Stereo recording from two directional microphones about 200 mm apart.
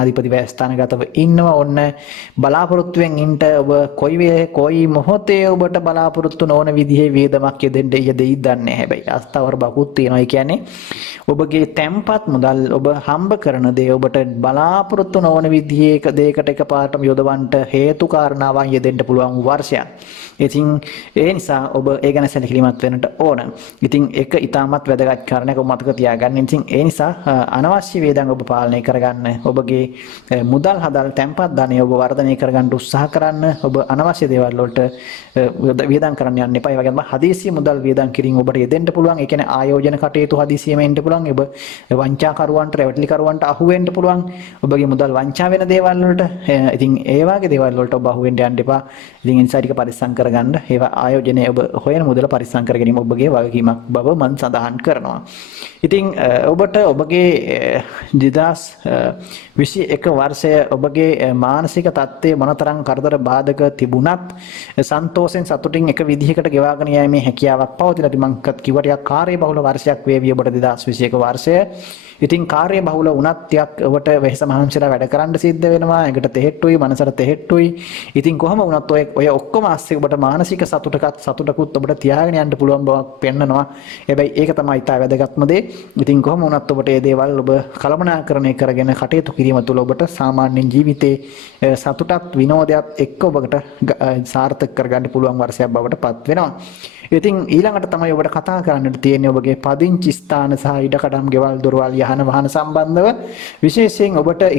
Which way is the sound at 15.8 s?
40° left (ahead or behind).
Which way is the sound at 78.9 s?
45° left (ahead or behind).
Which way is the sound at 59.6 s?
40° left (ahead or behind).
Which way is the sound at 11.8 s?
45° left (ahead or behind).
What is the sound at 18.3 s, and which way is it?
Speech, 40° left (ahead or behind).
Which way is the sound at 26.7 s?
45° left (ahead or behind).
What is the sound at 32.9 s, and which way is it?
A man's voice, 45° left (ahead or behind).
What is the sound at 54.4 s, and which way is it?
A man's voice, 40° left (ahead or behind).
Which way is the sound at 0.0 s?
40° left (ahead or behind).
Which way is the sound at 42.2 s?
40° left (ahead or behind).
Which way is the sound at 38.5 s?
45° left (ahead or behind).